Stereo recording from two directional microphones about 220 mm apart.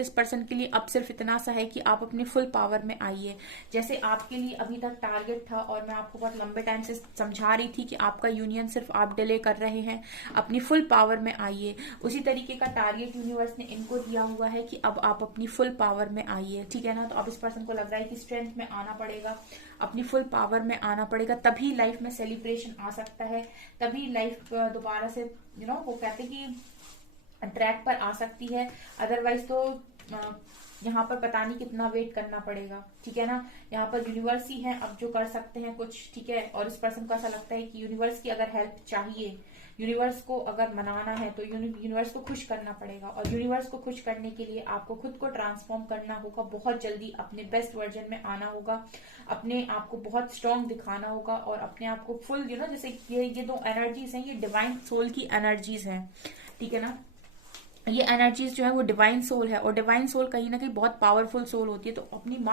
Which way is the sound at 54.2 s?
50° right (ahead or behind).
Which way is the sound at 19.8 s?
50° right (ahead or behind).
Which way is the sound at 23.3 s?
35° right (ahead or behind).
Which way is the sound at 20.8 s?
50° right (ahead or behind).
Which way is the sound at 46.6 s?
40° right (ahead or behind).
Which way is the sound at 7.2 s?
50° right (ahead or behind).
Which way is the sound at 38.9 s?
40° right (ahead or behind).